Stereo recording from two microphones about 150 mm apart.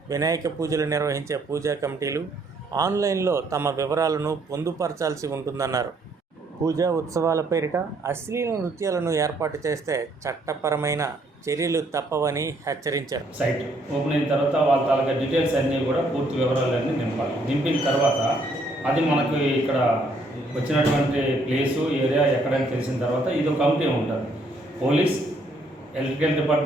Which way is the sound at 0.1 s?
25° right (ahead or behind).